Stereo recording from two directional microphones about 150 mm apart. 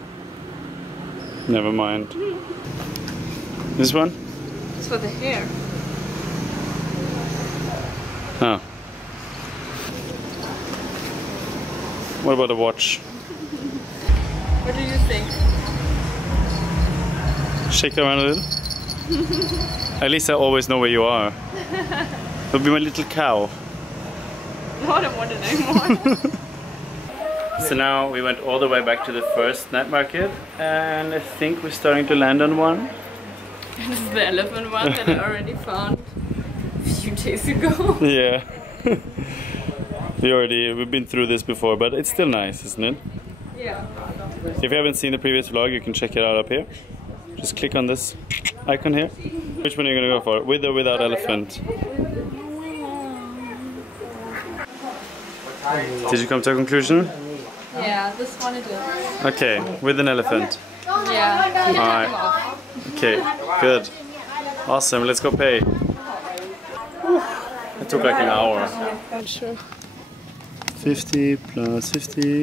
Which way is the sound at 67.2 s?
Centre (ahead or behind).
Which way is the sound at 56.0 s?
Centre (ahead or behind).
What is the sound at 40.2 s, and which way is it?
Speech, 65° left (ahead or behind).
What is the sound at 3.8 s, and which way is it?
Speech, 5° right (ahead or behind).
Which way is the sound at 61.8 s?
Centre (ahead or behind).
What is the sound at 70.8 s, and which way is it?
Speech, centre (ahead or behind).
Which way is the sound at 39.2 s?
75° left (ahead or behind).